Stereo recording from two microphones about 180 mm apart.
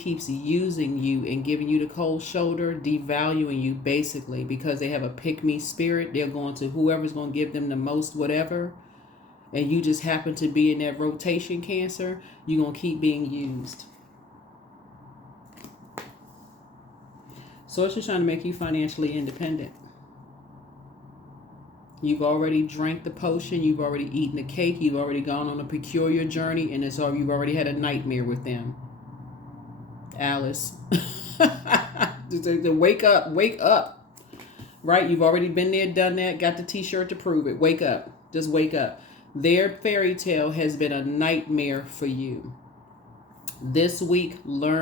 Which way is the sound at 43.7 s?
40° left (ahead or behind).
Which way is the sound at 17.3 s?
35° left (ahead or behind).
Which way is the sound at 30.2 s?
45° left (ahead or behind).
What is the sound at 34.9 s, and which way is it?
Speech, 40° left (ahead or behind).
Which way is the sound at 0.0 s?
40° left (ahead or behind).